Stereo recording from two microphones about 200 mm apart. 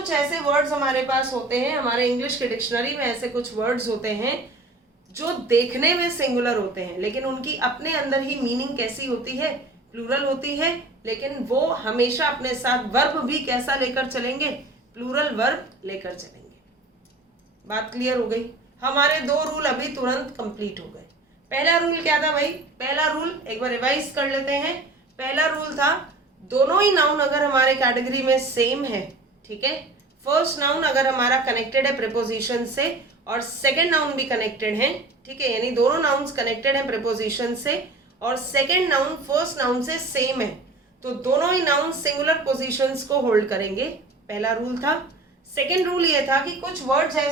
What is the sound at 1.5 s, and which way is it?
A woman's voice, 10° right (ahead or behind).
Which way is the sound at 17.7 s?
15° right (ahead or behind).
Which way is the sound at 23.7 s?
10° right (ahead or behind).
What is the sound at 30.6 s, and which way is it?
A woman's voice, 15° right (ahead or behind).